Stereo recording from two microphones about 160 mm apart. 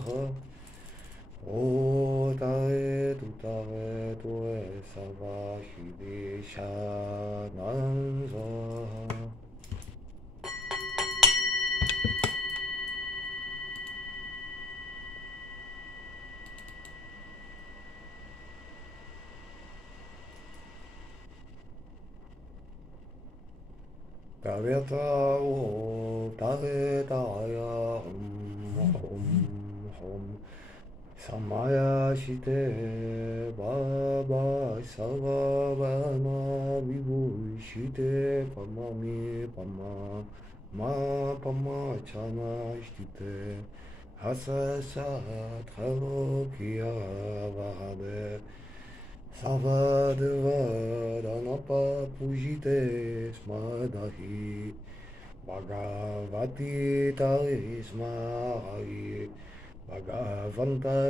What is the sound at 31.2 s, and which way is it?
Mantra, 5° right (ahead or behind).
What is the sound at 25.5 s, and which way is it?
Mantra, 5° right (ahead or behind).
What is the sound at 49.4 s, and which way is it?
Mantra, 25° right (ahead or behind).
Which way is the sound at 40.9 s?
Centre (ahead or behind).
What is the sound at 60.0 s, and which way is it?
Mantra, 10° right (ahead or behind).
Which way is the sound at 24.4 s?
10° right (ahead or behind).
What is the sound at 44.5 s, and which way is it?
Mantra, 5° right (ahead or behind).